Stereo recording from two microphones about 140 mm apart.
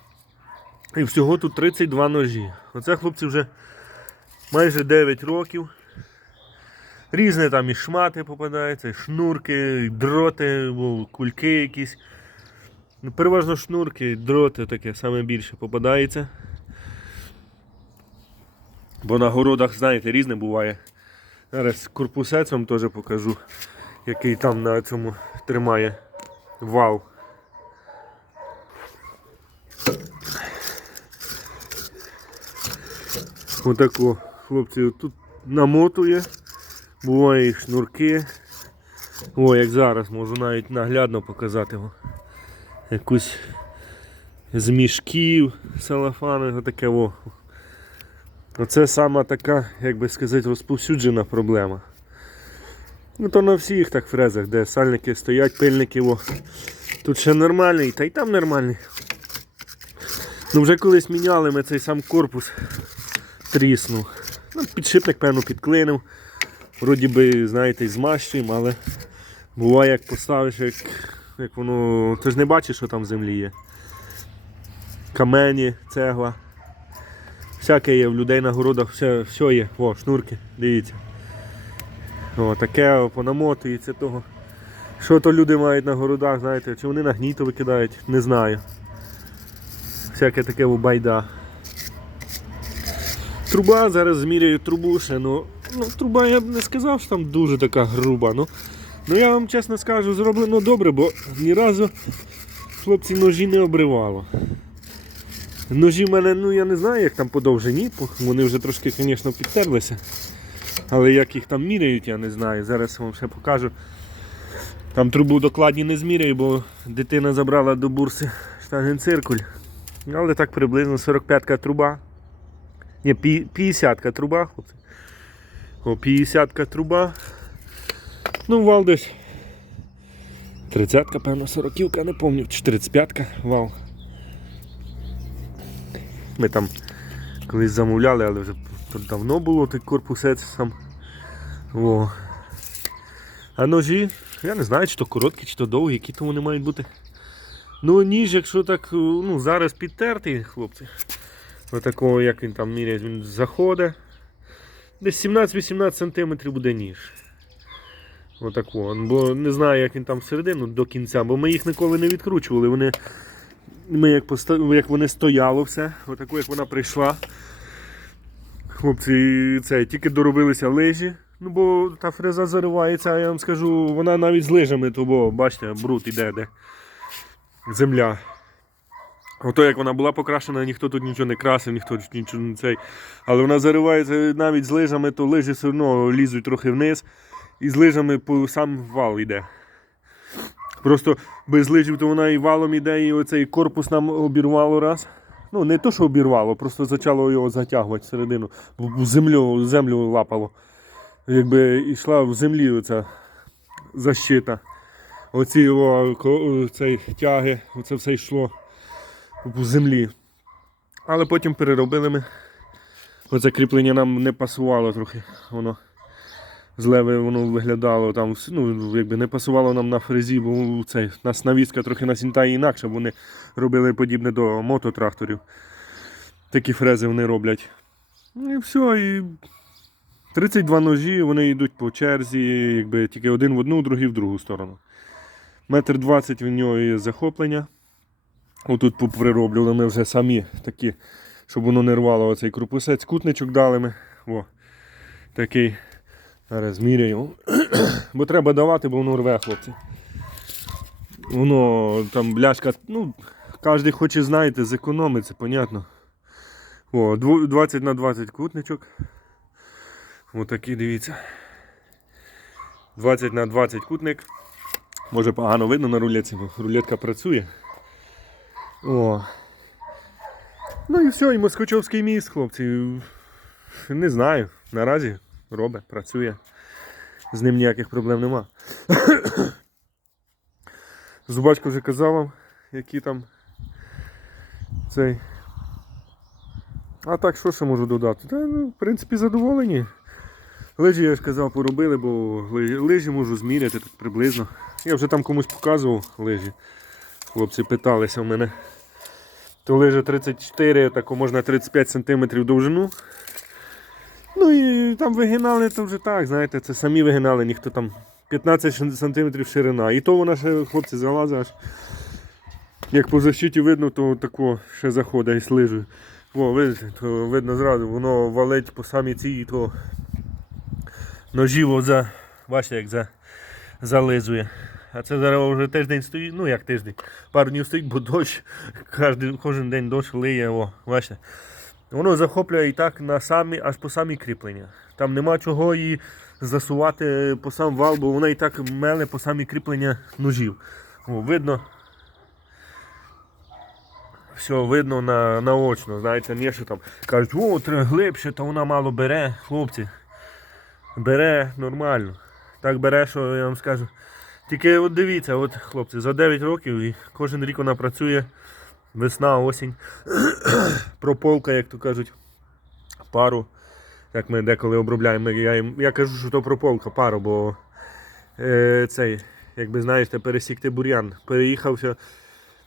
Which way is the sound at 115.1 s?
60° right (ahead or behind).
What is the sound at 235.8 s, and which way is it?
Speech, 55° right (ahead or behind).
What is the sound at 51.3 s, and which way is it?
Speech, 25° right (ahead or behind).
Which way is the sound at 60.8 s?
30° right (ahead or behind).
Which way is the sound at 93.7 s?
30° right (ahead or behind).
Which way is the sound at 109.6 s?
30° right (ahead or behind).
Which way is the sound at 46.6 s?
30° right (ahead or behind).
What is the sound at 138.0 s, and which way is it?
Speech, 5° right (ahead or behind).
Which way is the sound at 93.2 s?
40° right (ahead or behind).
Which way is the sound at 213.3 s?
40° right (ahead or behind).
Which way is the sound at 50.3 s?
40° right (ahead or behind).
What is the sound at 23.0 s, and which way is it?
Speech, 20° right (ahead or behind).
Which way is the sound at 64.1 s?
25° right (ahead or behind).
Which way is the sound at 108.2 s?
50° right (ahead or behind).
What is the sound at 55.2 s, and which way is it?
Speech, 35° right (ahead or behind).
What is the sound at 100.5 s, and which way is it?
Speech, 50° right (ahead or behind).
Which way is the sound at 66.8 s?
40° right (ahead or behind).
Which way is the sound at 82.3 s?
30° right (ahead or behind).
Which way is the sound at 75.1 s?
30° right (ahead or behind).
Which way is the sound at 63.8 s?
50° right (ahead or behind).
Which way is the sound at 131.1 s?
55° right (ahead or behind).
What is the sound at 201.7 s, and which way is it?
Speech, 15° right (ahead or behind).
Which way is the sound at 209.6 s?
25° right (ahead or behind).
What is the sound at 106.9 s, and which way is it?
Speech, 30° right (ahead or behind).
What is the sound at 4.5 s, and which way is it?
Speech, 20° right (ahead or behind).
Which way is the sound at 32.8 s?
5° right (ahead or behind).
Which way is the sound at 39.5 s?
35° right (ahead or behind).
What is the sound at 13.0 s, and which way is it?
A man's voice, 30° right (ahead or behind).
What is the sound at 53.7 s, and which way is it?
Speech, 30° right (ahead or behind).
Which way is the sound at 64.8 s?
30° right (ahead or behind).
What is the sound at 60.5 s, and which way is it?
Speech, 40° right (ahead or behind).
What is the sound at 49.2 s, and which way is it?
Speech, 20° right (ahead or behind).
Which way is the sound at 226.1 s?
45° right (ahead or behind).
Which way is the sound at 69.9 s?
30° right (ahead or behind).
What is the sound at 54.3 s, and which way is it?
Speech, 20° right (ahead or behind).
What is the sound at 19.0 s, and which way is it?
A man's voice, 40° right (ahead or behind).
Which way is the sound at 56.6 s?
50° right (ahead or behind).